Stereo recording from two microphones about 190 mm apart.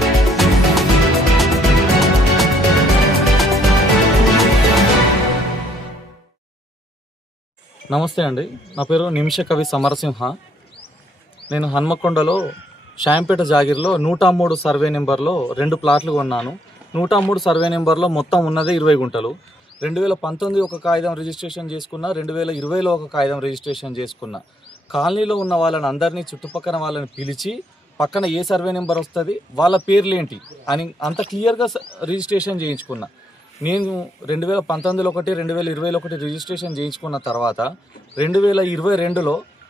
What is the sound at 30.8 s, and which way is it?
A man's voice, centre (ahead or behind).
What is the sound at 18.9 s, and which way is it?
A man's voice, 25° left (ahead or behind).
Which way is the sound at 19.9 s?
5° right (ahead or behind).